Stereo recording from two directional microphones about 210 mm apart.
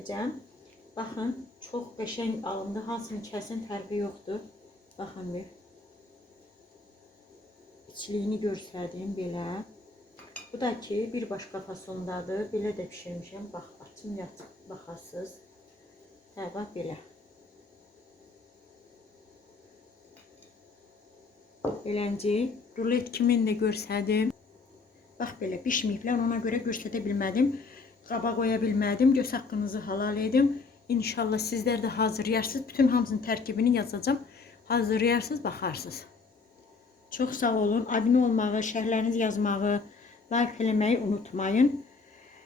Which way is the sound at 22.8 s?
45° left (ahead or behind).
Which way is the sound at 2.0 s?
20° left (ahead or behind).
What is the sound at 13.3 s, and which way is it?
A woman's voice, 15° left (ahead or behind).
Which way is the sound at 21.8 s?
30° left (ahead or behind).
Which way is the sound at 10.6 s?
20° left (ahead or behind).